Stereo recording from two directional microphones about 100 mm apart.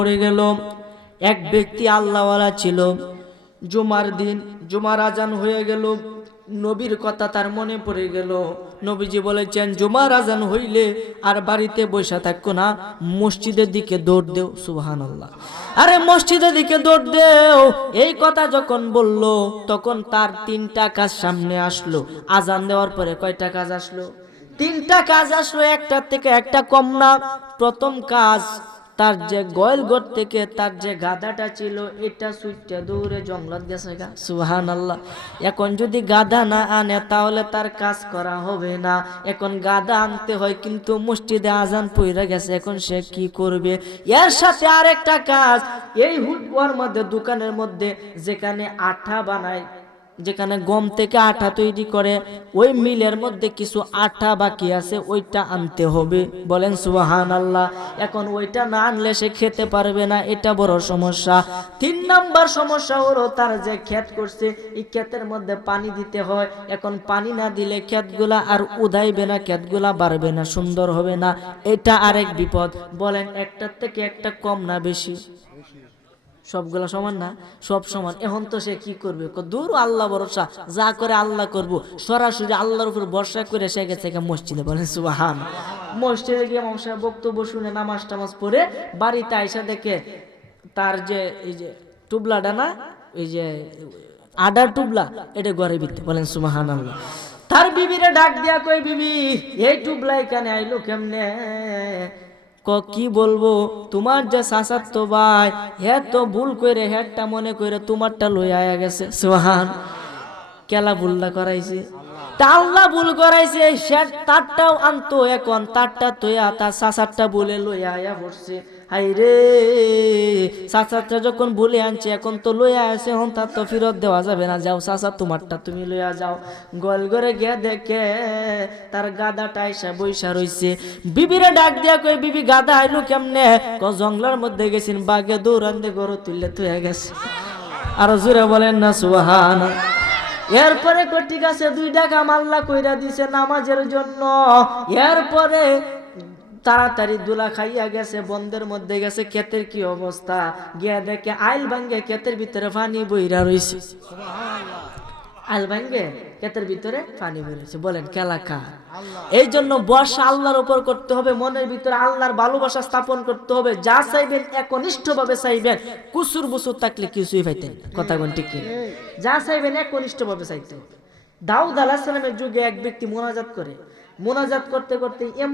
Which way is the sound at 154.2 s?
40° left (ahead or behind).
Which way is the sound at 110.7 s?
55° left (ahead or behind).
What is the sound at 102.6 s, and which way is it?
Mantra, 55° left (ahead or behind).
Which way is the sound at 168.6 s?
35° left (ahead or behind).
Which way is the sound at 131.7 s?
55° left (ahead or behind).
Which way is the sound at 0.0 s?
55° left (ahead or behind).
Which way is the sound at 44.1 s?
55° left (ahead or behind).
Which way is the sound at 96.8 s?
50° left (ahead or behind).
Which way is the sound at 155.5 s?
45° left (ahead or behind).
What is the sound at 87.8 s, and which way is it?
Mantra, 45° left (ahead or behind).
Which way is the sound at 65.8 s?
40° left (ahead or behind).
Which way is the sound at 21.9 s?
55° left (ahead or behind).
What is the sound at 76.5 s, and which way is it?
Speech, 35° left (ahead or behind).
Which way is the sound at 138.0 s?
55° left (ahead or behind).